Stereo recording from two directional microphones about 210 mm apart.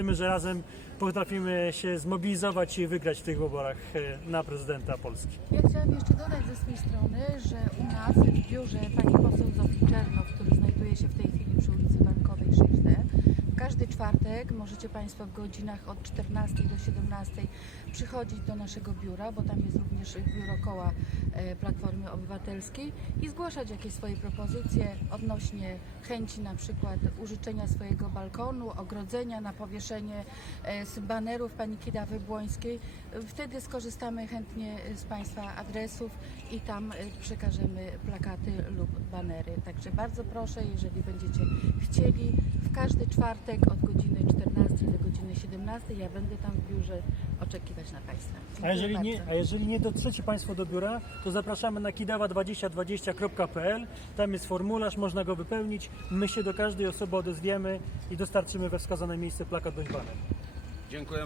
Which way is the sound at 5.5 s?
5° right (ahead or behind).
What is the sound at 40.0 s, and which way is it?
A woman's voice, centre (ahead or behind).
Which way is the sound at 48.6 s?
35° left (ahead or behind).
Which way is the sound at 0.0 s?
15° left (ahead or behind).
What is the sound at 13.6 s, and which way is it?
Speech, centre (ahead or behind).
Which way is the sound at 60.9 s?
5° left (ahead or behind).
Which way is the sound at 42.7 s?
Centre (ahead or behind).